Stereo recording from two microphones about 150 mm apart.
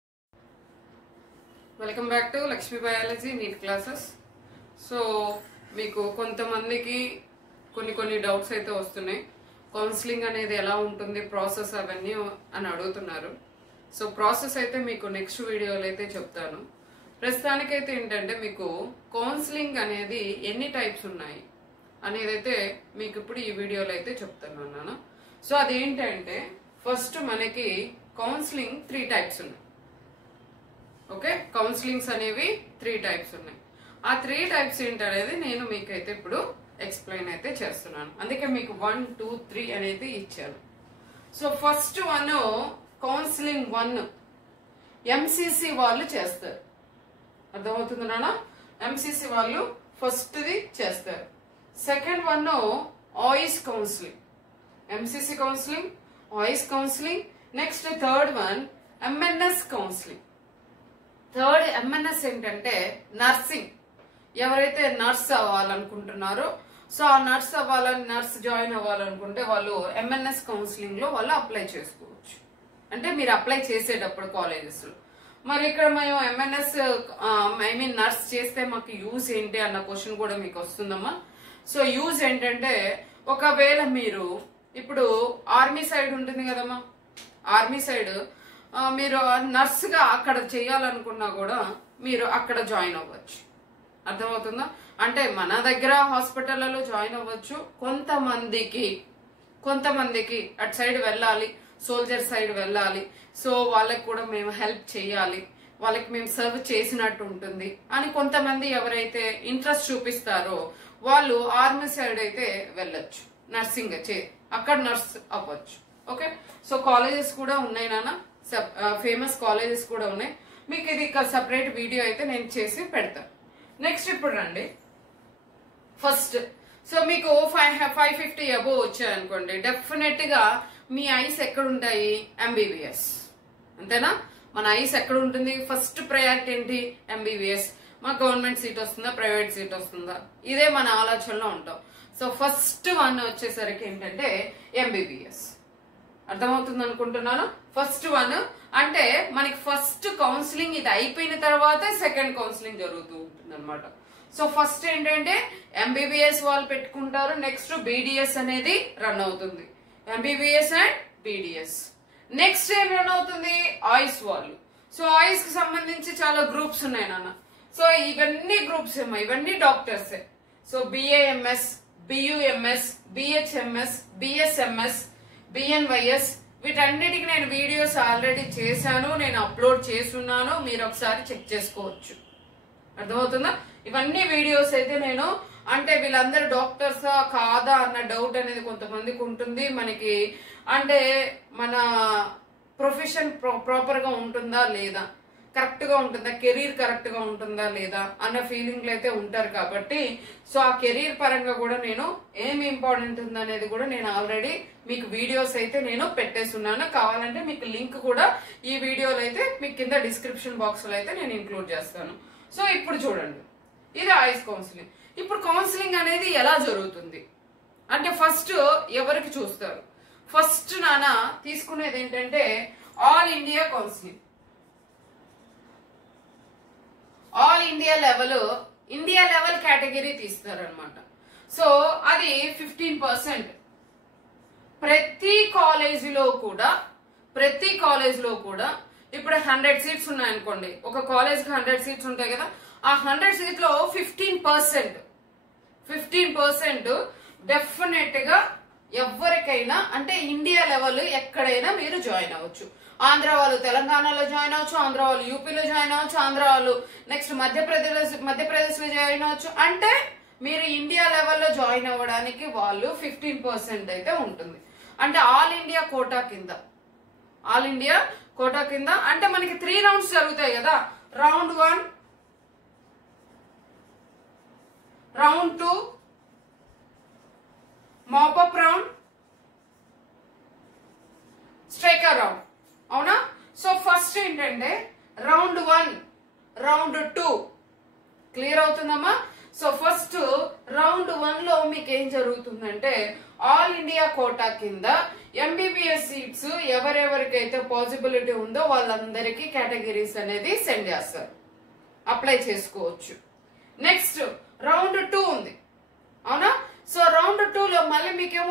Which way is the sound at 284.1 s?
10° left (ahead or behind).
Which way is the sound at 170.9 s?
15° left (ahead or behind).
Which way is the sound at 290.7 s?
15° left (ahead or behind).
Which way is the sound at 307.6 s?
15° left (ahead or behind).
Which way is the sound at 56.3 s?
15° left (ahead or behind).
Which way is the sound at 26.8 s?
15° left (ahead or behind).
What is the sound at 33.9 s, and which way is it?
A woman's voice, 5° left (ahead or behind).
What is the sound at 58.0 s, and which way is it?
A woman's voice, 20° left (ahead or behind).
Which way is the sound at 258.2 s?
15° left (ahead or behind).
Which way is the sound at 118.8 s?
10° left (ahead or behind).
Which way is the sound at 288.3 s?
15° left (ahead or behind).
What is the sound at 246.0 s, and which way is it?
A woman's voice, 10° left (ahead or behind).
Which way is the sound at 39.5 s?
15° left (ahead or behind).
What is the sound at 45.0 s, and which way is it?
A woman's voice, 15° left (ahead or behind).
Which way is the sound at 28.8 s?
15° left (ahead or behind).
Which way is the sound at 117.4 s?
5° left (ahead or behind).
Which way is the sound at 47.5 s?
15° left (ahead or behind).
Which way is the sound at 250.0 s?
15° left (ahead or behind).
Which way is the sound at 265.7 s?
10° left (ahead or behind).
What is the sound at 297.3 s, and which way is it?
A woman's voice, 15° left (ahead or behind).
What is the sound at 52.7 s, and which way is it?
A woman's voice, 15° left (ahead or behind).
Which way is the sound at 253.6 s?
15° left (ahead or behind).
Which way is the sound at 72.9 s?
10° left (ahead or behind).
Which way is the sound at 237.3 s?
10° left (ahead or behind).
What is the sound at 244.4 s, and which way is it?
A woman's voice, 10° left (ahead or behind).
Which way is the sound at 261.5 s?
15° left (ahead or behind).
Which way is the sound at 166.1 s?
10° left (ahead or behind).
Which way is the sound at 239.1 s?
10° left (ahead or behind).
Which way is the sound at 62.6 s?
10° left (ahead or behind).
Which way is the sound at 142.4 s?
Centre (ahead or behind).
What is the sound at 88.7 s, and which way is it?
A woman's voice, 10° left (ahead or behind).